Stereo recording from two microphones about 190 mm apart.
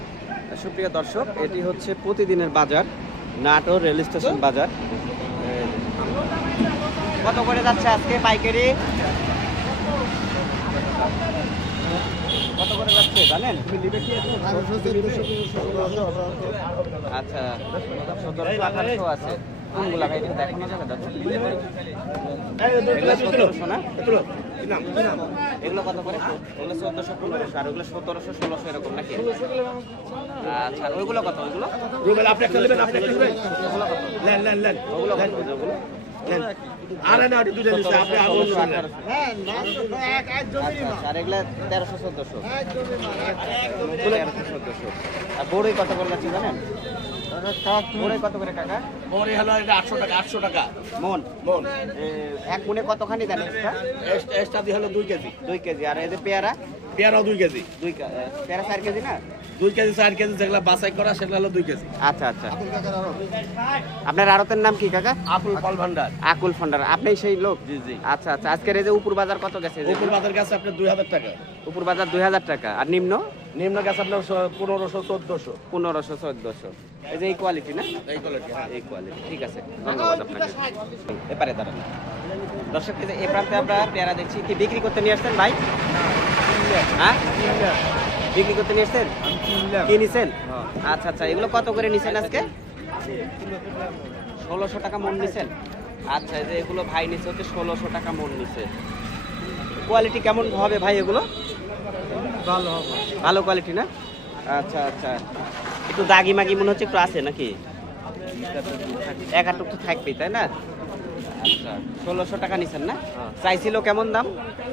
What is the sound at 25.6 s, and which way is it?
Speech, 15° right (ahead or behind).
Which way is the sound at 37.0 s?
70° right (ahead or behind).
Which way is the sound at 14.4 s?
40° right (ahead or behind).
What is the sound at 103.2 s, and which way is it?
Speech, 10° right (ahead or behind).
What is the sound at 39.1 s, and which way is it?
Speech, 5° right (ahead or behind).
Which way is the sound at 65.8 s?
5° right (ahead or behind).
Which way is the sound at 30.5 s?
Centre (ahead or behind).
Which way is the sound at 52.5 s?
Centre (ahead or behind).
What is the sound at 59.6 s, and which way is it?
A man's voice, 50° right (ahead or behind).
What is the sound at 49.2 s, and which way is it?
A man's voice, 40° right (ahead or behind).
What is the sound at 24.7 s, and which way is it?
A man's voice, 65° right (ahead or behind).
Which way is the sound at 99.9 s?
Centre (ahead or behind).